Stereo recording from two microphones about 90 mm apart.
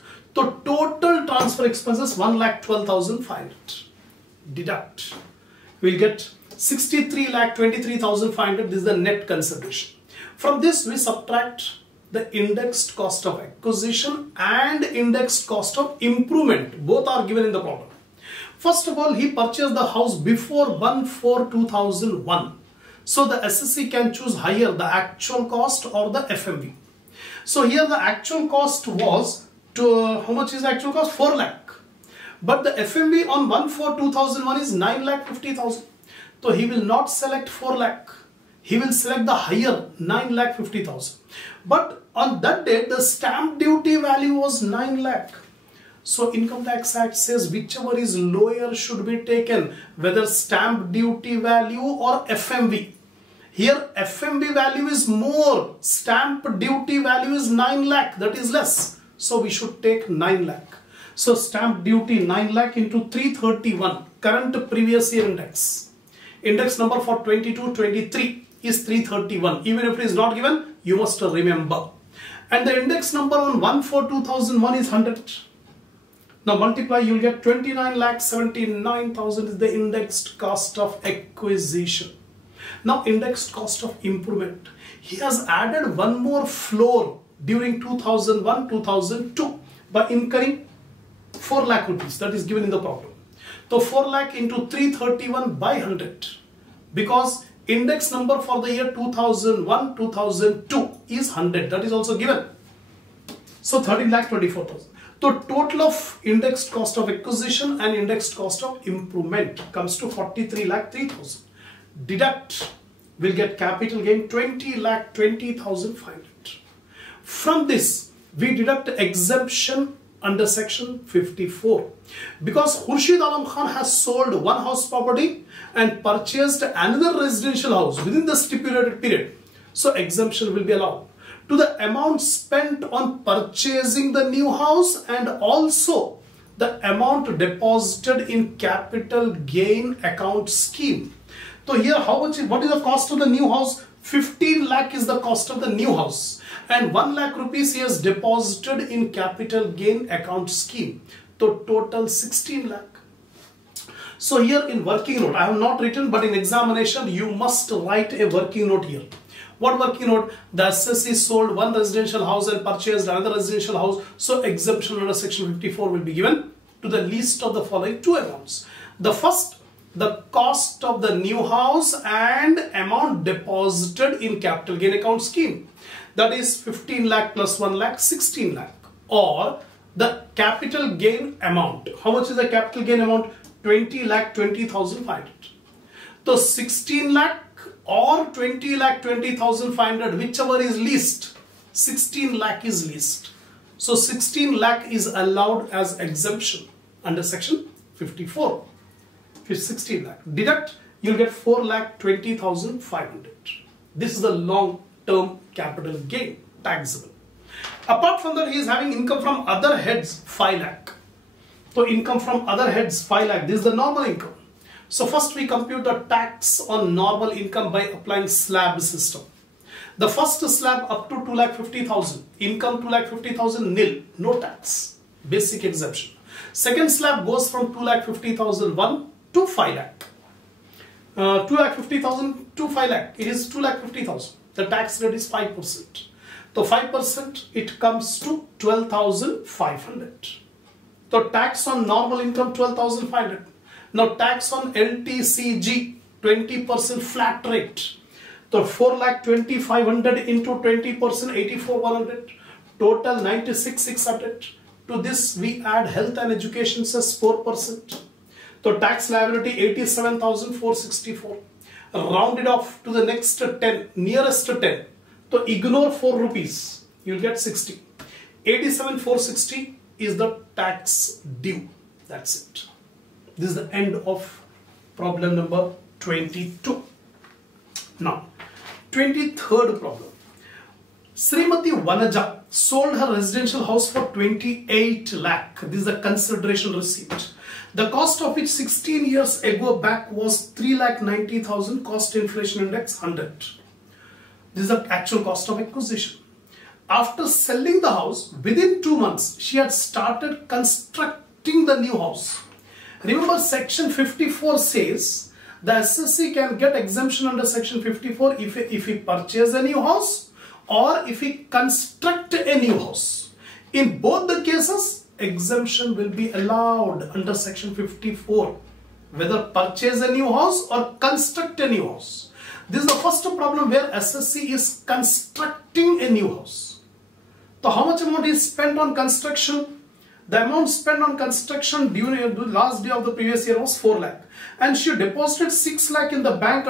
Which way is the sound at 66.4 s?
Centre (ahead or behind).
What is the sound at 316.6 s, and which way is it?
Speech, 10° left (ahead or behind).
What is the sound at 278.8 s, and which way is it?
Speech, 20° left (ahead or behind).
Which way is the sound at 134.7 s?
5° right (ahead or behind).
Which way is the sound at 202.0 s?
5° right (ahead or behind).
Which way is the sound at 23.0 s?
Centre (ahead or behind).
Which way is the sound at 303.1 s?
10° left (ahead or behind).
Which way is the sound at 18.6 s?
5° right (ahead or behind).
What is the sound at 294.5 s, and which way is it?
Speech, 10° left (ahead or behind).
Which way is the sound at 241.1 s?
5° right (ahead or behind).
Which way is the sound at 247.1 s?
5° right (ahead or behind).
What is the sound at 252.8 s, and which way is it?
Speech, 5° right (ahead or behind).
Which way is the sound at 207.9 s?
Centre (ahead or behind).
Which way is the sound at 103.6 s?
5° left (ahead or behind).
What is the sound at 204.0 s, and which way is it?
Speech, 5° right (ahead or behind).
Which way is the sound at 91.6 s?
Centre (ahead or behind).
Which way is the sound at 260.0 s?
5° right (ahead or behind).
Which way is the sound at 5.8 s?
Centre (ahead or behind).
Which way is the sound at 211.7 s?
Centre (ahead or behind).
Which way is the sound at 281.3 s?
15° left (ahead or behind).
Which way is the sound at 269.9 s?
5° right (ahead or behind).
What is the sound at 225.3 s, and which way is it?
Speech, 5° right (ahead or behind).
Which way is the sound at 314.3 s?
10° left (ahead or behind).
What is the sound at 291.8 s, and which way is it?
Speech, 15° left (ahead or behind).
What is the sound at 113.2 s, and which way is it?
Speech, centre (ahead or behind).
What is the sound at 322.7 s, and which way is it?
Speech, 10° left (ahead or behind).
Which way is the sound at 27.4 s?
Centre (ahead or behind).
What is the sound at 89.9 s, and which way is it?
Speech, centre (ahead or behind).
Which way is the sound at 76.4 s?
Centre (ahead or behind).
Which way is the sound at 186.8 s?
5° right (ahead or behind).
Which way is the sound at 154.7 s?
Centre (ahead or behind).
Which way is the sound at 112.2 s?
5° right (ahead or behind).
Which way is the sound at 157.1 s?
5° right (ahead or behind).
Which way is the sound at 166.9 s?
5° right (ahead or behind).